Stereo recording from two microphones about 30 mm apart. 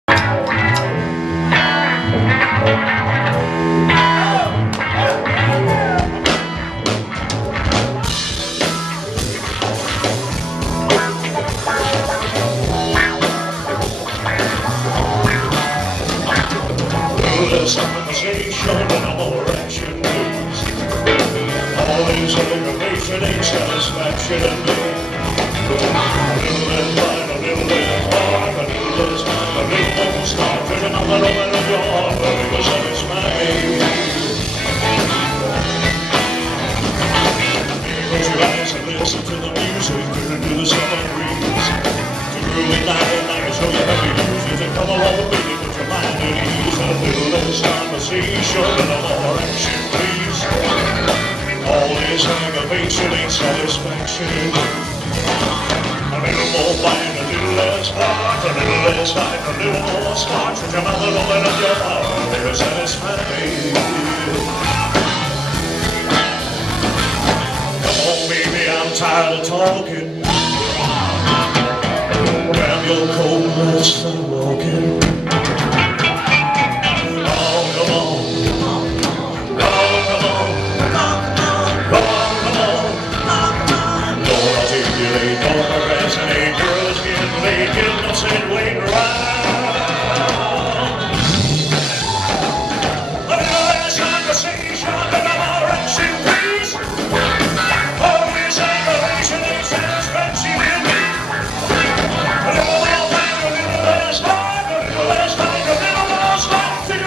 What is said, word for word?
Summonization and all action news. Always aggravation ain't satisfaction in me. A little less life, a little less dark, a little less, a little more start, there's another moment of your heart where it will satisfy me. Close your eyes and listen to the music, listen to the summer breeze. It's a groovy night and I can show you how to use it, and come along with me, put your mind at ease. A little less conversation and a more action, please. All this aggravation ain't satisfaction. A little more bite, a little less heart, a little less bite, a little more starch. With your mouth a little bit of your heart, it'll satisfy me. Come on, baby, I'm tired of talking. Grab your coat, let's start walking.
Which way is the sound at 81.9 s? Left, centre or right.
Centre.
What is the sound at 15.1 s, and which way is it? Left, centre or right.
Music, centre.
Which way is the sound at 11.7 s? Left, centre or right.
Centre.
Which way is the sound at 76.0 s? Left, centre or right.
Centre.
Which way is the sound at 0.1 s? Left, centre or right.
Centre.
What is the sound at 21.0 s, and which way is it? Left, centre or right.
Music, centre.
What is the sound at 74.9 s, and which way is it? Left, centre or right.
Music, centre.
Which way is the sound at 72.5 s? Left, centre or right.
Right.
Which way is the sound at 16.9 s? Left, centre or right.
Left.